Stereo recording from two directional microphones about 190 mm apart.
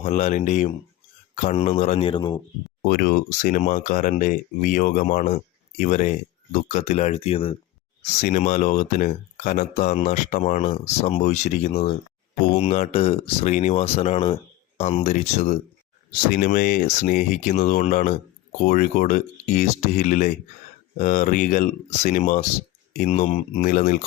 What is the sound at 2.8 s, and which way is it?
Speech, 50° left (ahead or behind).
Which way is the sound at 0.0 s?
40° left (ahead or behind).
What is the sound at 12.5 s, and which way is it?
Speech, 35° left (ahead or behind).